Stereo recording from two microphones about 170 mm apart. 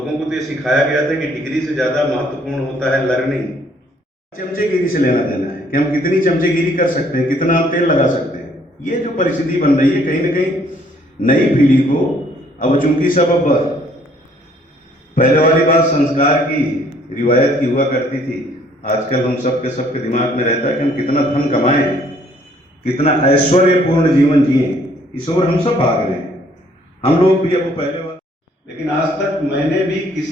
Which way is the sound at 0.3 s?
Centre (ahead or behind).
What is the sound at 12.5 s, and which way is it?
A man's voice, 50° left (ahead or behind).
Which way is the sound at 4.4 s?
55° left (ahead or behind).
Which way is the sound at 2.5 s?
5° left (ahead or behind).